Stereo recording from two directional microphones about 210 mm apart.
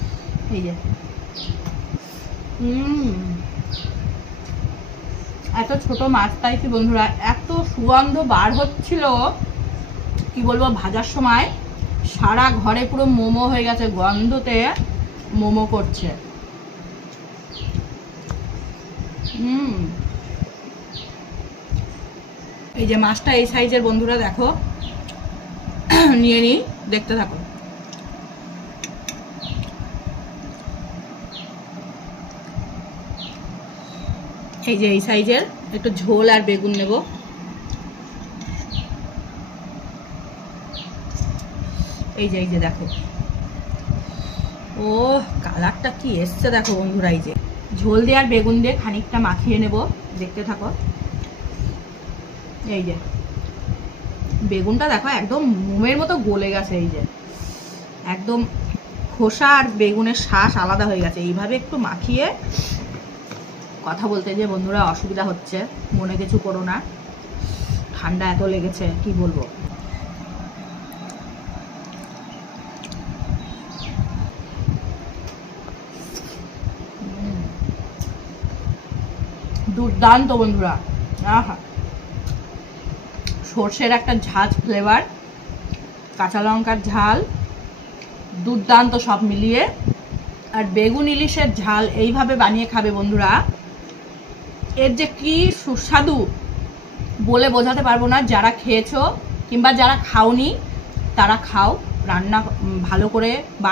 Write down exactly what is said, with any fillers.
এই যে হুম এত ছোট মাছ পাইছি বন্ধুরা, এত সুগন্ধ বার হচ্ছিল কি বলবো। ভাজার সময় সারা ঘরে পুরো মোমো হয়ে গেছে, গন্ধতে মোমো করছে। হুম এই যে মাছটা এই সাইজের বন্ধুরা, দেখো নিয়ে নিই, দেখতে থাকো। এই যে এই সাইজের, একটু ঝোল আর বেগুন নেব। এই যে এই যে দেখো, ও কালারটা কি এসছে দেখো বন্ধুরা। এই যে ঝোল দিয়ে আর বেগুন দিয়ে খানিকটা মাখিয়ে নেব, দেখতে থাকো। এই যে বেগুনটা দেখো একদম মোমের মতো গলে গেছে, এই যে একদম খোসা আর বেগুনের শ্বাস আলাদা হয়ে গেছে। এইভাবে একটু মাখিয়ে কথা বলতে যে বন্ধুরা অসুবিধা হচ্ছে, মনে কিছু করো না, ঠান্ডা এত লেগেছে কি বলবো। দুর্দান্ত বন্ধুরা, আহা সর্ষের একটা ঝাঁঝ ফ্লেভার, কাঁচা লঙ্কার ঝাল, দুর্দান্ত সব মিলিয়ে। আর বেগুন ইলিশের ঝাল এইভাবে বানিয়ে খাবে বন্ধুরা, এর যে কি সুস্বাদু বলে বোঝাতে পারবো না। যারা খেয়েছো কিংবা যারা খাওনি তারা খাও, রান্না ভালো করে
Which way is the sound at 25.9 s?
50° left (ahead or behind).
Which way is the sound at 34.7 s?
55° left (ahead or behind).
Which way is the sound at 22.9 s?
50° left (ahead or behind).